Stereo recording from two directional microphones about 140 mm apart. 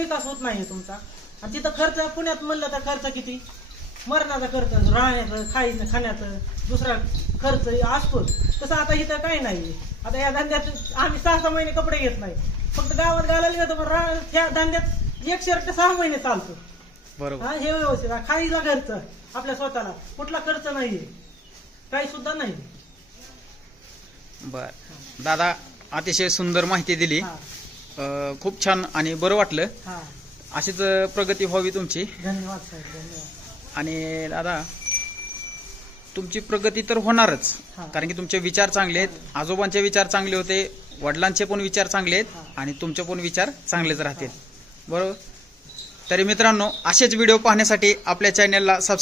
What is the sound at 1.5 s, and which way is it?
Speech, 15° left (ahead or behind).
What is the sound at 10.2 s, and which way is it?
Speech, 20° left (ahead or behind).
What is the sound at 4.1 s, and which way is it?
Speech, 10° left (ahead or behind).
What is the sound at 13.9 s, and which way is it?
Speech, 20° left (ahead or behind).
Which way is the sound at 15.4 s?
30° left (ahead or behind).